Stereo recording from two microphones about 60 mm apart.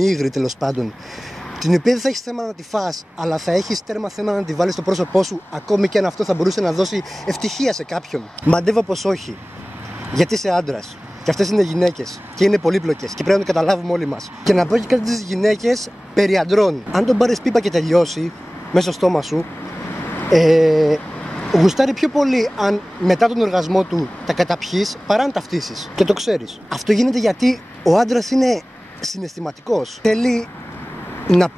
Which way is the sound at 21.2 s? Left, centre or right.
Centre.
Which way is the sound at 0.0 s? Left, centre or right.
Centre.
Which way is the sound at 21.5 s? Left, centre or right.
Centre.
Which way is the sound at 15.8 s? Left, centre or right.
Centre.